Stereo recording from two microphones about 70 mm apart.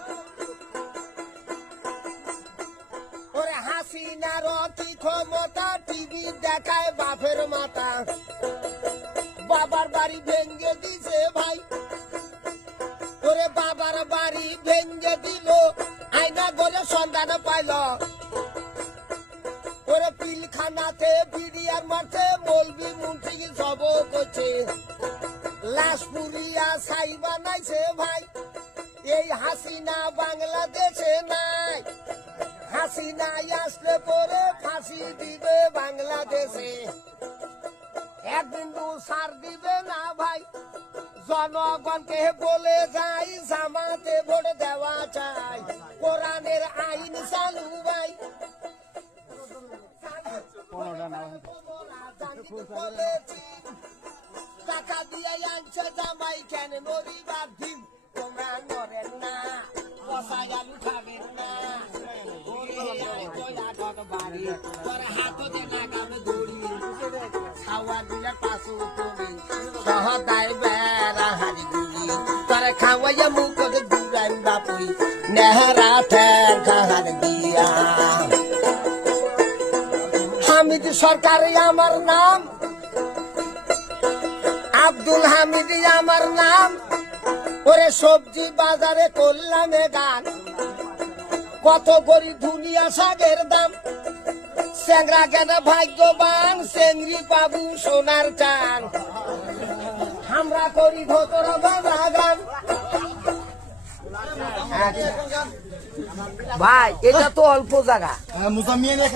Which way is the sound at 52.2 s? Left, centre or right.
Right.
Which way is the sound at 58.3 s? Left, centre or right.
Right.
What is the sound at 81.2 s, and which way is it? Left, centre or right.
Music, right.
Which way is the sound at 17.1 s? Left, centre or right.
Right.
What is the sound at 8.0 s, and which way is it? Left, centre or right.
Music, left.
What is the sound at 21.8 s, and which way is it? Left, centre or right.
Music, right.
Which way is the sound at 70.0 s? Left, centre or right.
Right.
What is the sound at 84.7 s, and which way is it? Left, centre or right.
Music, right.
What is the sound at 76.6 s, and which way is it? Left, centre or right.
Music, right.